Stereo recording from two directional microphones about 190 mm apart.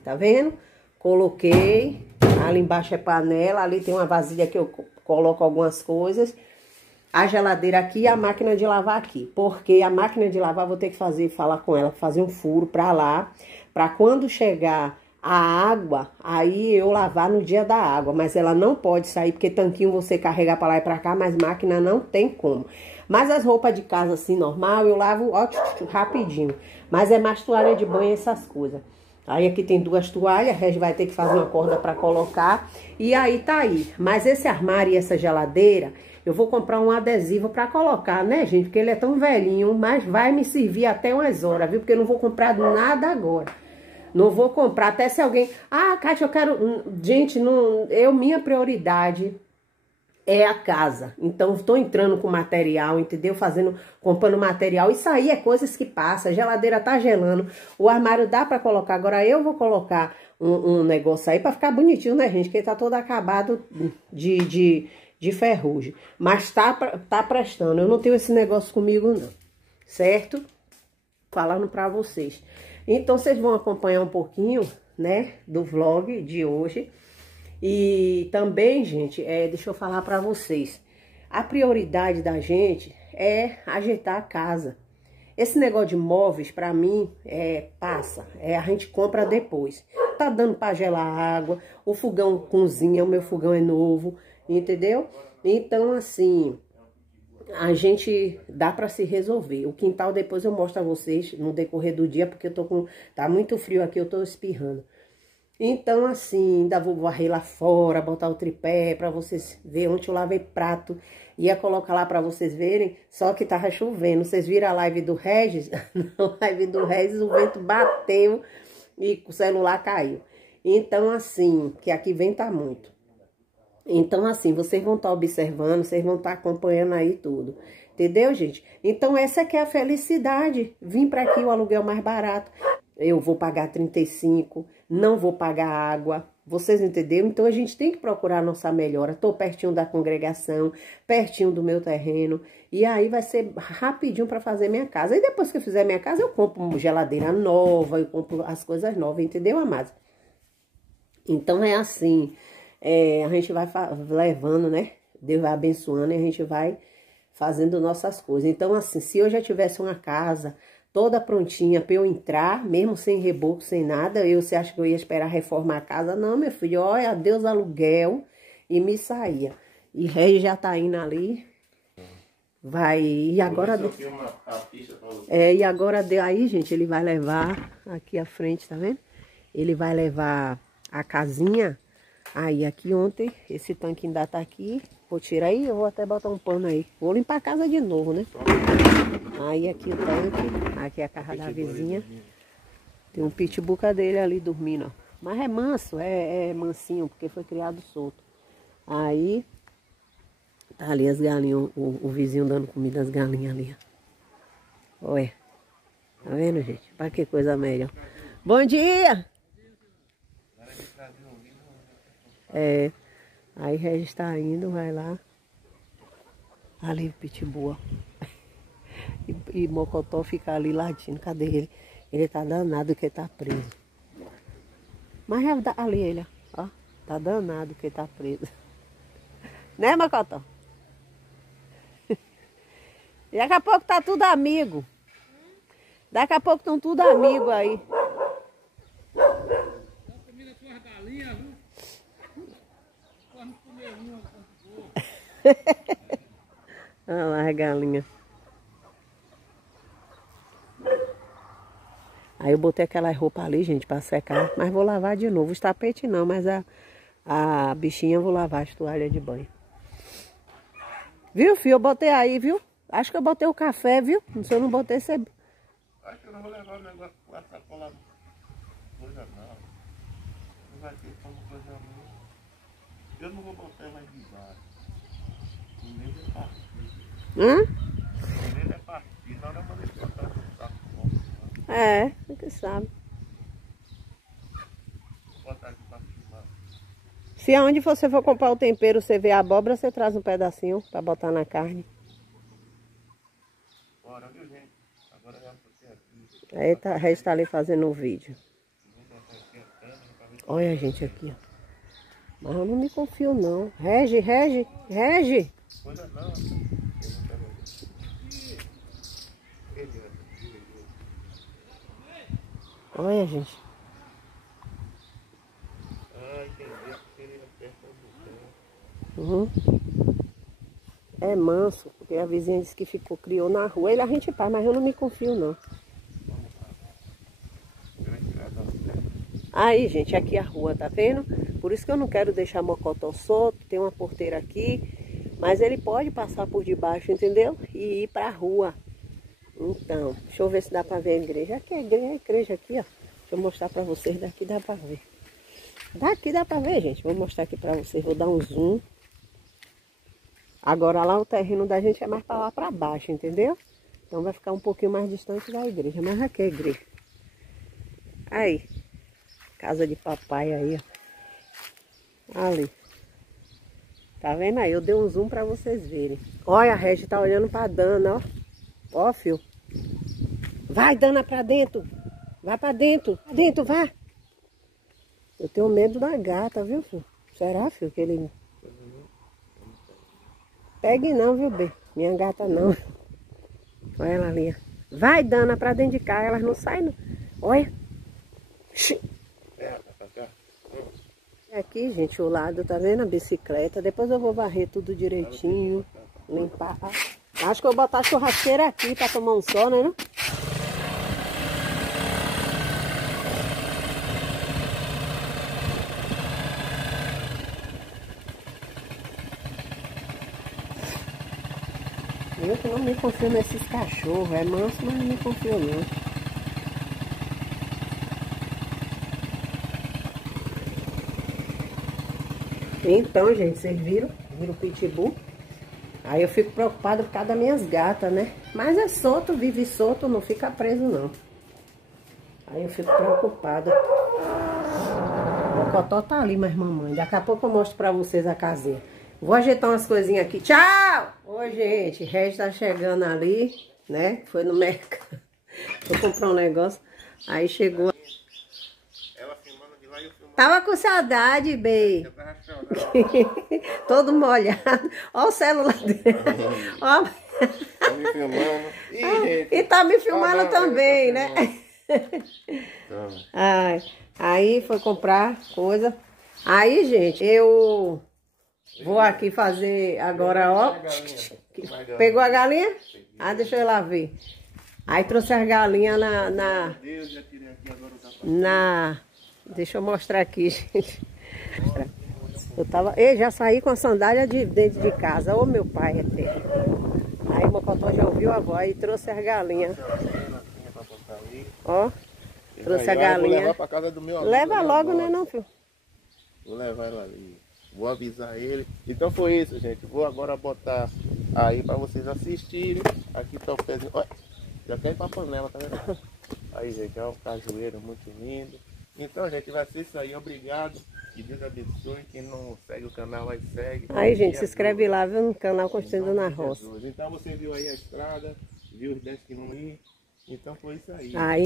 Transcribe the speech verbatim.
Tá vendo? Coloquei. Ali embaixo é panela. Ali tem uma vasilha que eu coloco algumas coisas. A geladeira aqui e a máquina de lavar aqui. Porque a máquina de lavar vou ter que fazer, falar com ela, fazer um furo pra lá. Pra quando chegar a água, aí eu lavar no dia da água. Mas ela não pode sair, porque tanquinho você carrega pra lá e pra cá, mas máquina não tem como. Mas as roupas de casa assim, normal, eu lavo ó, rapidinho. Mas é mais toalha de banho, essas coisas. Aí aqui tem duas toalhas, a Regi vai ter que fazer uma corda pra colocar. E aí tá aí. Mas esse armário e essa geladeira, eu vou comprar um adesivo pra colocar, né, gente? Porque ele é tão velhinho, mas vai me servir até umas horas, viu? Porque eu não vou comprar nada agora. Não vou comprar, até se alguém... Ah, Kátia, eu quero... Gente, não, eu, minha prioridade é a casa. Então, estou entrando com material, entendeu? Fazendo, comprando material. Isso aí é coisas que passam. A geladeira tá gelando. O armário dá para colocar. Agora, eu vou colocar um, um negócio aí para ficar bonitinho, né, gente? Porque tá todo acabado de, de, de ferrugem. Mas tá, tá prestando. Eu não tenho esse negócio comigo, não. Certo? Falando para vocês. Então, vocês vão acompanhar um pouquinho, né, do vlog de hoje. E também, gente, é, deixa eu falar pra vocês. A prioridade da gente é ajeitar a casa. Esse negócio de móveis, pra mim, é, passa. É, a gente compra depois. Tá dando pra gelar água. O fogão cozinha, o meu fogão é novo, entendeu? Então, assim... A gente dá pra se resolver. O quintal depois eu mostro a vocês no decorrer do dia, porque eu tô com... Tá muito frio aqui, eu tô espirrando. Então, assim, ainda vou varrer lá fora, botar o tripé pra vocês verem. Ontem eu lavei prato, ia colocar lá pra vocês verem, só que tava chovendo. Vocês viram a live do Regis? Na live do Regis o vento bateu e o celular caiu. Então, assim, que aqui venta muito. Então, assim, vocês vão estar observando, vocês vão estar acompanhando aí tudo. Entendeu, gente? Então, essa que é a felicidade. Vim pra aqui o aluguel mais barato. Eu vou pagar trinta e cinco, não vou pagar água. Vocês entenderam? Então, a gente tem que procurar a nossa melhora. Tô pertinho da congregação, pertinho do meu terreno. E aí, vai ser rapidinho pra fazer minha casa. E depois que eu fizer minha casa, eu compro uma geladeira nova, eu compro as coisas novas, entendeu, amados? Então, é assim... É, a gente vai levando, né? Deus vai abençoando e a gente vai fazendo nossas coisas. Então, assim, se eu já tivesse uma casa toda prontinha pra eu entrar, mesmo sem reboco, sem nada, eu, você acha que eu ia esperar reformar a casa? Não, meu filho, olha, Deus aluguel e me saía. E Rei já tá indo ali. Vai, e agora... É, e agora, aí, gente, ele vai levar aqui à frente, tá vendo? Ele vai levar a casinha... Aí, aqui ontem, esse tanque ainda tá aqui. Vou tirar aí, eu vou até botar um pano aí. Vou limpar a casa de novo, né? Aí, aqui o tanque. Aqui é a casa da vizinha. Tem um pitbull dele ali dormindo, ó. Mas é manso, é, é mansinho, porque foi criado solto. Aí, tá ali as galinhas, o, o vizinho dando comida às galinhas ali, ó. Olha. Tá vendo, gente? Pra que coisa melhor. Bom dia! É, aí Regis tá indo, vai lá. Ali o pitbull, e, e Mocotó fica ali latindo. Cadê ele? Ele tá danado que tá preso. Mas é ali ele, ó. Tá danado que tá preso. Né, Mocotó? E daqui a pouco tá tudo amigo. Daqui a pouco estão tudo amigo aí. Olha lá a galinha. Aí eu botei aquela roupa ali, gente, pra secar. Mas vou lavar de novo. Os tapetes não, mas a, a bichinha eu vou lavar as toalhas de banho. Viu, filho? Eu botei aí, viu? Acho que eu botei o café, viu? Se eu não botei, você... Acho que eu não vou levar o negócio com essa coisa. Coisa não. Não vai ter como coisa não. Eu não vou botar mais de baixo. O medo é partir. Hum? O medo é partir. Não dá pra deixar botar no saco bom. É, você sabe. Vou botar aqui pra filmar. Se aonde você for comprar o tempero, você vê a abóbora, você traz um pedacinho pra botar na carne. Bora, viu, gente? Agora já botei aqui. Aí tá, a gente tá ali fazendo o vídeo. Olha a gente aqui, ó. Mas eu não me confio não. Regi, Regi, Regi. Coisa não. Olha, gente. Ah, entendi. Ele aperta o botão. Uhum. É manso, porque a vizinha disse que ficou, criou na rua. Ele a gente faz, mas eu não me confio não. Aí, gente, aqui a rua, tá vendo? Por isso que eu não quero deixar mocotó solto. Tem uma porteira aqui, mas ele pode passar por debaixo, entendeu? E ir pra rua. Então, deixa eu ver se dá pra ver a igreja. Aqui a igreja, a igreja aqui, ó. Deixa eu mostrar pra vocês. Daqui dá pra ver. Daqui dá pra ver, gente. Vou mostrar aqui pra vocês. Vou dar um zoom. Agora lá o terreno da gente é mais pra lá pra baixo, entendeu? Então vai ficar um pouquinho mais distante da igreja. Mas aqui é a igreja. Aí. Casa de papai aí, ó. Ali. Tá vendo aí? Eu dei um zoom pra vocês verem. Olha, a Regi tá olhando pra Dana, ó. Ó, filho. Vai, Dana, pra dentro. Vai pra dentro. Pra dentro, vá. Eu tenho medo da gata, viu, filho? Será, filho, que ele... Pegue não, viu, bem? Minha gata não. Olha ela ali. Vai, Dana, pra dentro de casa. Elas não saem, não. Olha. Aqui, gente, o lado, tá vendo a bicicleta? Depois eu vou varrer tudo direitinho, limpar. Acho que eu vou botar a churrasqueira aqui pra tomar um sol, né, não? Eu que não me confio nesses cachorros, é manso, mas não me confio não. Então, gente, vocês viram? Viram o pitbull? Aí eu fico preocupada por causa das minhas gatas, né? Mas é solto, vive solto, não fica preso, não. Aí eu fico preocupada. O Cotó tá ali, mas mamãe. Daqui a pouco eu mostro pra vocês a casinha. Vou ajeitar umas coisinhas aqui. Tchau! Oi, gente. Regi tá chegando ali, né? Foi no mercado. Vou comprar um negócio. Aí chegou... Tava com saudade, bem. Todo molhado. Olha o celular dele. Ó. Tá me filmando. Ih, e tá me filmando ah, não, também, né? Ai, aí foi comprar coisa. Aí, gente, eu vou aqui fazer agora, ó. Pegou a galinha? Ah, deixa eu ir lá ver. Aí trouxe as galinhas na... na, na Deixa eu mostrar aqui, gente. Eu tava... Eu já saí com a sandália de dentro de casa. Ô, meu pai até. Aí o Mocotó já ouviu a voz e trouxe as galinhas. Ó. Trouxe a galinha. Vou levar pra casa do meu amigo. Leva logo, né, não, filho? Vou levar ela ali. Vou avisar ele. Então foi isso, gente. Vou agora botar aí pra vocês assistirem. Aqui tá o pezinho. Olha, já quer ir pra panela, tá vendo? Aí, gente, ó, o cajueiro muito lindo. Então, gente, vai ser isso aí. Obrigado. Que Deus abençoe. Quem não segue o canal, aí segue. Aí, gente, se inscreve lá, viu? No canal Construindo na Roça. Então, você viu aí a estrada, viu os dez quilômetros. Então, foi isso aí. aí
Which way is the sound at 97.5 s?
20° right (ahead or behind).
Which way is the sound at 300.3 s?
5° right (ahead or behind).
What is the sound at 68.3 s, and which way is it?
Speech, 20° right (ahead or behind).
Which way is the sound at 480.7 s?
5° right (ahead or behind).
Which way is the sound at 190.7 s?
5° right (ahead or behind).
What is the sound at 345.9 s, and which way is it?
Speech, 20° right (ahead or behind).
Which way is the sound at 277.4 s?
20° right (ahead or behind).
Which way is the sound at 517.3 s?
50° left (ahead or behind).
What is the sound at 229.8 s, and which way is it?
A woman's voice, 10° right (ahead or behind).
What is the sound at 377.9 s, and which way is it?
Speech, 5° right (ahead or behind).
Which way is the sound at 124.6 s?
10° right (ahead or behind).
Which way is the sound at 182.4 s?
20° right (ahead or behind).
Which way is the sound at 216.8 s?
Centre (ahead or behind).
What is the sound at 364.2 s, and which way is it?
Speech, 10° right (ahead or behind).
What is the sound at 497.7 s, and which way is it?
Speech, 25° left (ahead or behind).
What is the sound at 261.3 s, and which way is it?
Speech, 10° right (ahead or behind).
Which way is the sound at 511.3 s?
45° left (ahead or behind).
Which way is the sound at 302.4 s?
25° right (ahead or behind).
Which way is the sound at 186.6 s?
10° right (ahead or behind).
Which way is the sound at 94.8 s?
20° right (ahead or behind).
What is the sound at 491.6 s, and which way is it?
A woman's voice, 15° right (ahead or behind).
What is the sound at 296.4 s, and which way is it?
Speech, 5° right (ahead or behind).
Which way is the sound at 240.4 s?
65° right (ahead or behind).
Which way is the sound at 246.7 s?
15° right (ahead or behind).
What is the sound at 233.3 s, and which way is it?
A woman's voice, 5° right (ahead or behind).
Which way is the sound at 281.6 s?
10° right (ahead or behind).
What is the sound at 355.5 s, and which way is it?
Speech, 20° right (ahead or behind).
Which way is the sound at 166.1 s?
20° right (ahead or behind).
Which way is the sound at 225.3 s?
15° right (ahead or behind).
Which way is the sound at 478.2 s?
10° right (ahead or behind).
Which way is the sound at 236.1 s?
5° right (ahead or behind).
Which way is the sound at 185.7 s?
10° left (ahead or behind).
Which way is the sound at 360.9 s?
5° right (ahead or behind).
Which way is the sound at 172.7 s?
10° right (ahead or behind).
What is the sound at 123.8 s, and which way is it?
Speech, 25° right (ahead or behind).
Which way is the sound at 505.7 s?
10° right (ahead or behind).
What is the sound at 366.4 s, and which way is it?
Speech, 5° right (ahead or behind).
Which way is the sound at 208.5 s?
25° right (ahead or behind).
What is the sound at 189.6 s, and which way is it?
Speech, 20° right (ahead or behind).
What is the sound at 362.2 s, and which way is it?
Speech, 10° right (ahead or behind).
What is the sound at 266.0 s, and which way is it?
A man's voice, 5° left (ahead or behind).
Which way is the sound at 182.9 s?
5° right (ahead or behind).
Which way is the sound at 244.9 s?
20° right (ahead or behind).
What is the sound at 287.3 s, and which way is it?
Speech, 10° right (ahead or behind).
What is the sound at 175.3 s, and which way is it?
Speech, 15° right (ahead or behind).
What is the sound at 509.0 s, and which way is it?
Speech, 25° left (ahead or behind).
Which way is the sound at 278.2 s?
15° right (ahead or behind).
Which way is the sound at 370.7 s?
25° right (ahead or behind).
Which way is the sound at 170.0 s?
25° right (ahead or behind).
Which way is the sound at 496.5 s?
30° left (ahead or behind).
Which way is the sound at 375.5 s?
20° right (ahead or behind).